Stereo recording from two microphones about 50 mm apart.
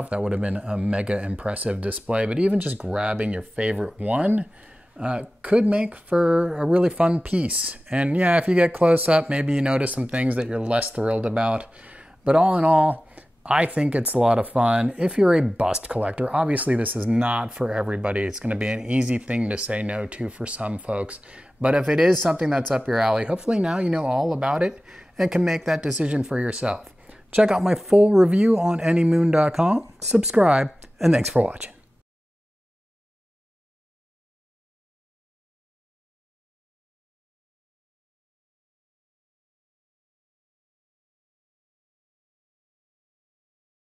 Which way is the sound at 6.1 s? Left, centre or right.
Centre.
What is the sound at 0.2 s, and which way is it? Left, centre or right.
Speech, right.